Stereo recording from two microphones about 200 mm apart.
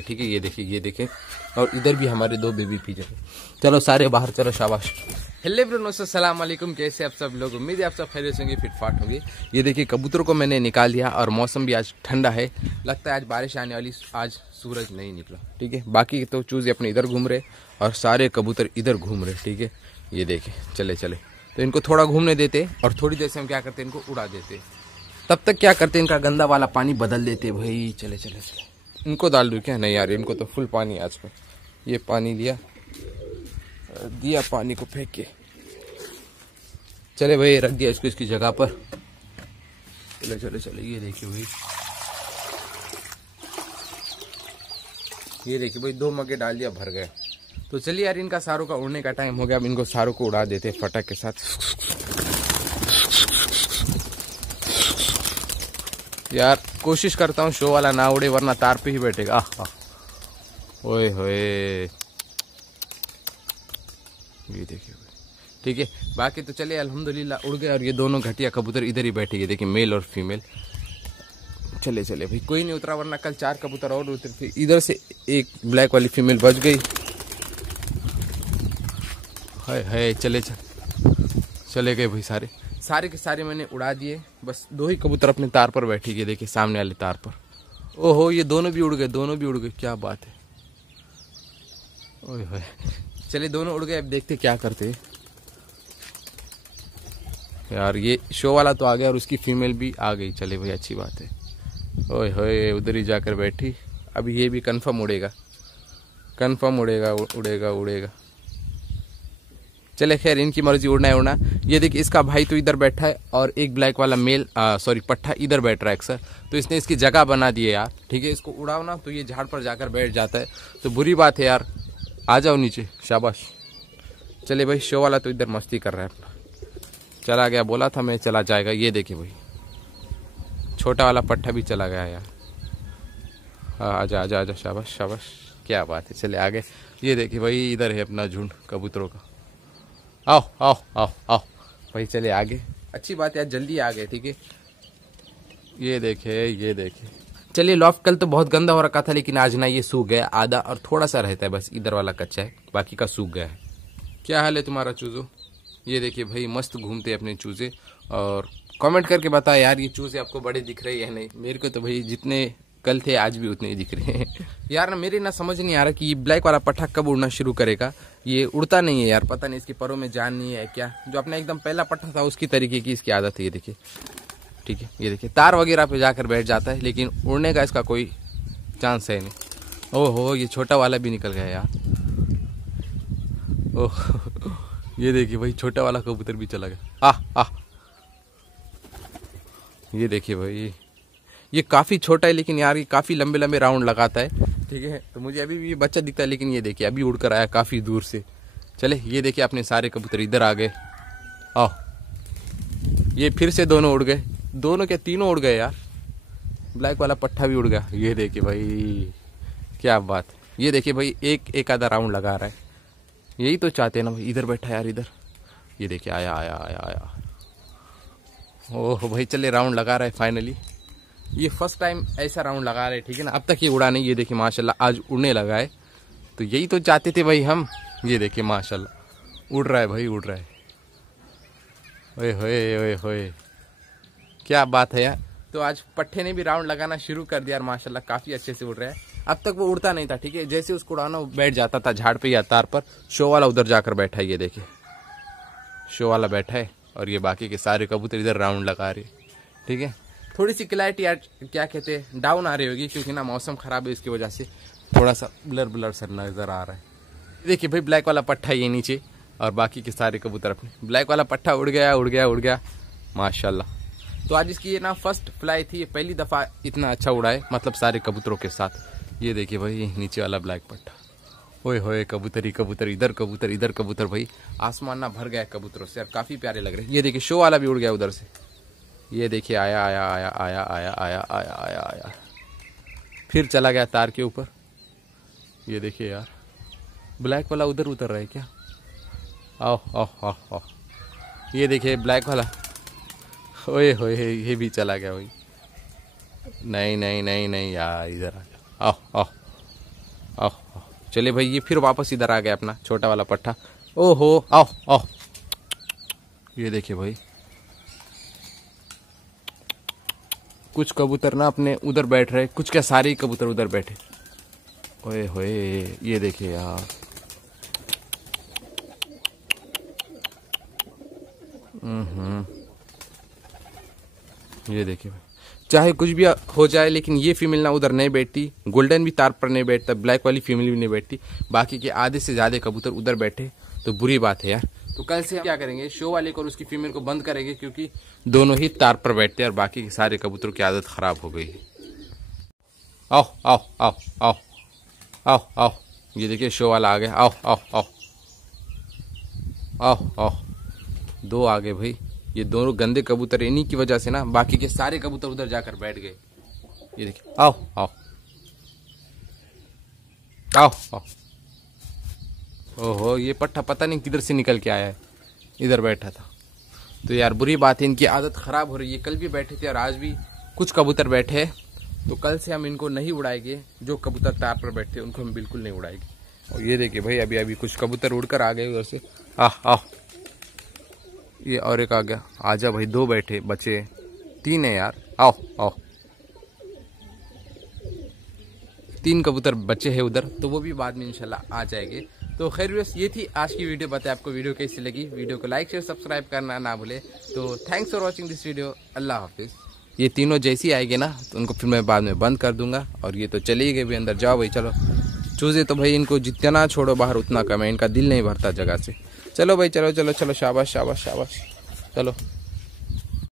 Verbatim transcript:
ठीक है, ये देखिए ये देखें, और इधर भी हमारे दो बेबी पिजन है। चलो सारे बाहर चलो, शाबाश। हेलो एवरीवन, अस्सलाम वालेकुम, कैसे आप सब लोग? उम्मीद है आप सब खैरियत होंगे, फिटफाट होंगे। ये देखिए कबूतरों को मैंने निकाल दिया और मौसम भी आज ठंडा है, लगता है आज बारिश आने वाली। आज सूरज नहीं निकला, ठीक है। बाकी तो चूजे अपने इधर घूम रहे और सारे कबूतर इधर घूम रहे, ठीक है। ये देखें, चले चले तो इनको थोड़ा घूमने देते और थोड़ी देर से हम क्या करते हैं, इनको उड़ा देते। तब तक क्या करते हैं, इनका गंदा वाला पानी बदल देते भाई। चले चले चले इनको डाल दूँ क्या? नहीं यार, इनको तो फुल पानी आज पे। ये पानी लिया दिया, पानी को फेंक के चले भाई, रख दिया इसको इसकी जगह पर। चले चले चले ये देखिए भाई, ये देखिए भाई, दो मगे डाल दिया, भर गया। तो चलिए यार, इनका सारों का उड़ने का टाइम हो गया। अब इनको सारों को उड़ा देते फटक के साथ। यार कोशिश करता हूँ शो वाला ना उड़े, वरना तार पे ही बैठेगा। आह ओए होए, ये देखिए ठीक है। बाकी तो चलिए अल्हम्दुलिल्लाह उड़ गए। और ये दोनों घटिया कबूतर इधर ही बैठे, ये देखिए मेल और फीमेल। चले चले भाई, कोई नहीं उतरा, वरना कल चार कबूतर और उतरे थे। इधर से एक ब्लैक वाली फीमेल बच गई। हाय हाय, चले चले चले गए भाई सारे सारे के सारे मैंने उड़ा दिए। बस दो ही कबूतर अपने तार पर बैठी गए, देखिए सामने वाले तार पर। ओहो, ये दोनों भी उड़ गए, दोनों भी उड़ गए, क्या बात है। ओए होए, चलिए दोनों उड़ गए। अब देखते क्या करते हैं यार। ये शो वाला तो आ गया और उसकी फीमेल भी आ गई। चले भाई, अच्छी बात है। ओए होए, उधर ही जाकर बैठी। अभी ये भी कंफर्म उड़ेगा, कंफर्म उड़ेगा उड़ेगा उड़ेगा। चले खैर, इनकी मर्जी, उड़ना है उड़ना। ये देखिए इसका भाई तो इधर बैठा है और एक ब्लैक वाला मेल सॉरी पट्ठा इधर बैठ रहा है अक्सर। तो इसने इसकी जगह बना दी है यार, ठीक है। इसको उड़ाओ ना तो ये झाड़ पर जाकर बैठ जाता है, तो बुरी बात है यार। आ जाओ नीचे, शाबाश। चले भाई, शो वाला तो इधर मस्ती कर रहा है अपना, चला गया। बोला था मैं चला जाएगा। ये देखिए भाई, छोटा वाला पट्ठा भी चला गया यार। हाँ आजा आजा आजा, शाबाश शाबाश, क्या बात है। चले आगे। ये देखिए भाई, इधर है अपना झुंड कबूतरों का। आओ आओ आओ आओ भाई, चले आगे। अच्छी बात है, जल्दी आ गए, ठीक है। ये देखे ये देखे। चलिए लॉफ्ट कल तो बहुत गंदा हो रखा था, लेकिन आज ना ये सूख गया आधा, और थोड़ा सा रहता है बस, इधर वाला कच्चा है, बाकी का सूख गया है। क्या हाल है तुम्हारा चूजो? ये देखिए भाई, मस्त घूमते अपने चूजे। और कमेंट करके बताया यार, ये चूजे आपको बड़े दिख रहे हैं नहीं? मेरे को तो भाई जितने कल थे आज भी उतने ही दिख रहे हैं यार। ना मेरे ना समझ नहीं आ रहा कि ये ब्लैक वाला पट्ठा कब उड़ना शुरू करेगा। ये उड़ता नहीं है यार, पता नहीं इसके परों में जान नहीं है क्या। जो अपना एकदम पहला पट्ठा था उसकी तरीके की इसकी आदत है। ये देखिए ठीक है, ये देखिए तार वगैरह पे जाकर बैठ जाता है, लेकिन उड़ने का इसका कोई चांस है नहीं। ओहो, ये छोटा वाला भी निकल गया यार। ओह, ये देखिए भाई, छोटा वाला कबूतर भी चला गया। आह आह, ये देखिए भाई, ये काफी छोटा है, लेकिन यार ये काफी लंबे लंबे राउंड लगाता है, ठीक है। तो मुझे अभी भी बच्चा दिखता है, लेकिन ये देखिए अभी उड़कर आया काफी दूर से। चले, ये देखिए अपने सारे कबूतर इधर आ गए। आओ, ये फिर से दोनों उड़ गए। दोनों क्या, तीनों उड़ गए यार। ब्लैक वाला पट्ठा भी उड़ गया। ये देखिए भाई, क्या बात है। ये देखिए भाई, एक एक आधा राउंड लगा रहा है। यही तो चाहते हैं ना भाई। इधर बैठा यार, इधर ये देखिए, आया आया आया आया। ओह भाई चले, राउंड लगा रहा है फाइनली। ये फर्स्ट टाइम ऐसा राउंड लगा रहे, ठीक है ना। अब तक ये उड़ा नहीं, ये देखिए माशाल्लाह आज उड़ने लगा है। तो यही तो चाहते थे भाई हम। ये देखिए माशाल्लाह उड़ रहा है भाई, उड़ रहा है। ओए होए ओए होए, क्या बात है यार। तो आज पट्टे ने भी राउंड लगाना शुरू कर दिया यार माशाल्लाह, काफी अच्छे से उड़ रहा है। अब तक वो उड़ता नहीं था, ठीक है। जैसे उसको उड़ाना वो बैठ जाता था झाड़ पे या तार पर। शो वाला उधर जाकर बैठा है, ये देखिए शो वाला बैठा है और ये बाकी के सारे कबूतर इधर राउंड लगा रहे, ठीक है। थोड़ी सी क्लैरिटी यार क्या कहते हैं डाउन आ रही होगी, क्योंकि ना मौसम खराब है, इसकी वजह से थोड़ा सा ब्लर ब्लर सा नजर आ रहा है। देखिए भाई ब्लैक वाला पट्टा ये नीचे और बाकी के सारे कबूतर अपने। ब्लैक वाला पट्टा उड़ गया उड़ गया उड़ गया माशाल्लाह। तो आज इसकी ये ना फर्स्ट फ्लाई थी, ये पहली दफा इतना अच्छा उड़ा है, मतलब सारे कबूतरों के साथ। ये देखिए भाई नीचे वाला ब्लैक पट्टा। ओए होए, कबूतर ही कबूतर, इधर कबूतर इधर कबूतर भाई। आसमान ना भर गया कबूतरों से यार, काफी प्यारे लग रहे हैं। ये देखिए शो वाला भी उड़ गया उधर से। ये देखिए आया आया आया आया आया आया आया आया आया, फिर चला गया तार के ऊपर। ये देखिए यार ब्लैक वाला उधर उतर रहा है क्या। आओ आओ आओ आओ, ये देखिए ब्लैक वाला। ओए होए, ये भी चला गया भाई। नहीं नहीं नहीं नहीं यार, इधर आ जाओ। आओ आओ आओ आओ, चले भाई। ये फिर वापस इधर आ गया अपना छोटा वाला पट्टा। ओहो, आओ आओ। ये देखिए भाई कुछ कबूतर ना अपने उधर बैठ रहे, कुछ क्या सारे ही कबूतर उधर बैठे। ओए होए, ये देखिए यार। हम्म, ये देखिए भाई, चाहे कुछ भी हो जाए लेकिन ये फीमेल ना उधर नहीं बैठती। गोल्डन भी तार पर नहीं बैठता, ब्लैक वाली फीमेल भी नहीं बैठती। बाकी के आधे से ज्यादा कबूतर उधर बैठे, तो बुरी बात है यार। तो कल से हम क्या करेंगे, शो वाले को और उसकी फीमेल को बंद करेंगे, क्योंकि दोनों ही तार पर बैठते हैं और बाकी के सारे कबूतरों की आदत खराब हो गई है। आओ आओ आओ आओ आओ आओ, ये देखिए शो वाला आ गया। आओ आओ आओ आओ आओ, दो आ गए भाई। ये दोनों गंदे कबूतर, इन्हीं की वजह से ना बाकी के सारे कबूतर उधर जाकर बैठ गए। ये देखिए, आओ आओ आओ आओ। ओहो, ये पट्टा पता नहीं किधर से निकल के आया है, इधर बैठा था। तो यार बुरी बात है, इनकी आदत खराब हो रही है। कल भी बैठे थे और आज भी कुछ कबूतर बैठे हैं। तो कल से हम इनको नहीं उड़ाएंगे, जो कबूतर तार पर बैठते हैं उनको हम बिल्कुल नहीं उड़ाएंगे। और ये देखिए भाई अभी अभी कुछ कबूतर उड़कर आ गए उधर से। आह आह, ये और एक आ गया। आजा भाई, दो बैठे बचे, तीन है यार। आओ आओ, तीन कबूतर बचे हैं उधर, तो वो भी बाद में इंशाल्लाह आ जाएंगे। तो खैर व्यूअर्स, ये थी आज की वीडियो। बताए आपको वीडियो कैसी लगी। वीडियो को लाइक शेयर सब्सक्राइब करना ना भूले। तो thanks for watching this video. अल्लाह हाफिज। ये तीनों जैसी आएंगे ना तो उनको फिर मैं बाद में बंद कर दूंगा। और ये तो चले गए भी अंदर। जाओ भाई, चलो चूजे तो भाई इनको जितना छोड़ो बाहर उतना कम है, इनका दिल नहीं भरता जगह से। चलो भाई, चलो चलो चलो, शाबाश शाबाश शाबाश, चलो।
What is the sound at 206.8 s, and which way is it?
A man's voice, 15° left (ahead or behind).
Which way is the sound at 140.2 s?
5° right (ahead or behind).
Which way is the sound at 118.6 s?
5° left (ahead or behind).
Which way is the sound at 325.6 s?
10° right (ahead or behind).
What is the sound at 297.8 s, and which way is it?
Speech, 15° left (ahead or behind).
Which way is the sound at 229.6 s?
Centre (ahead or behind).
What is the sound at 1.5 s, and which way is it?
Speech, 10° left (ahead or behind).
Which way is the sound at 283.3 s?
10° right (ahead or behind).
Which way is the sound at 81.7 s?
Centre (ahead or behind).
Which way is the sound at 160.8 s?
5° right (ahead or behind).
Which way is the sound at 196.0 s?
Centre (ahead or behind).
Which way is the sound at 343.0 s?
Centre (ahead or behind).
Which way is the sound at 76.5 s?
5° right (ahead or behind).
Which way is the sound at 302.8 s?
20° right (ahead or behind).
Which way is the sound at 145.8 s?
5° right (ahead or behind).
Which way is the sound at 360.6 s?
5° left (ahead or behind).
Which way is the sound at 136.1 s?
15° right (ahead or behind).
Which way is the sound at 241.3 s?
40° right (ahead or behind).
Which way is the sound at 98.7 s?
20° left (ahead or behind).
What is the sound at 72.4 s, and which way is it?
Speech, 20° right (ahead or behind).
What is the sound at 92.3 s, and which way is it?
Speech, 5° left (ahead or behind).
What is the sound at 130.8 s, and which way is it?
Speech, centre (ahead or behind).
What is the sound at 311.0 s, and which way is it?
Speech, 25° left (ahead or behind).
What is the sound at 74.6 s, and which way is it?
Speech, 15° right (ahead or behind).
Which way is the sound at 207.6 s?
Centre (ahead or behind).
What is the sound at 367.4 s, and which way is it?
A man's voice, centre (ahead or behind).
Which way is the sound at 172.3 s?
5° left (ahead or behind).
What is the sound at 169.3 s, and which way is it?
Speech, 10° right (ahead or behind).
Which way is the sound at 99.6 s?
5° left (ahead or behind).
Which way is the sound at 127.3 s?
5° left (ahead or behind).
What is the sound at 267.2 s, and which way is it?
Speech, centre (ahead or behind).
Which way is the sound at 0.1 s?
5° right (ahead or behind).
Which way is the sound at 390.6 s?
5° right (ahead or behind).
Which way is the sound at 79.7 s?
Centre (ahead or behind).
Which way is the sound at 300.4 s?
Centre (ahead or behind).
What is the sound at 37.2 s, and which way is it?
A man's voice, 5° right (ahead or behind).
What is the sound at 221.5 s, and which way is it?
Speech, 10° right (ahead or behind).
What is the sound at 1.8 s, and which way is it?
Speech, 25° left (ahead or behind).